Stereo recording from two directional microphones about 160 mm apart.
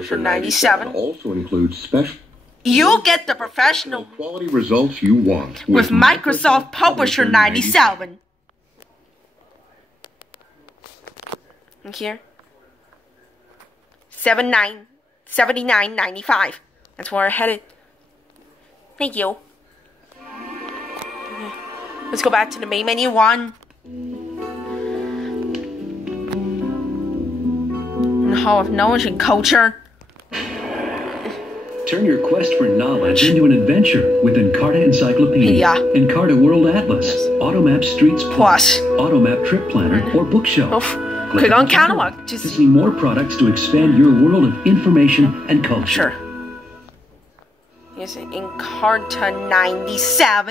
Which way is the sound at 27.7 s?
10° right (ahead or behind).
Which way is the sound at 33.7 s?
5° right (ahead or behind).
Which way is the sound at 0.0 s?
Centre (ahead or behind).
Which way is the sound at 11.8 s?
Centre (ahead or behind).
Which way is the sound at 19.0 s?
10° left (ahead or behind).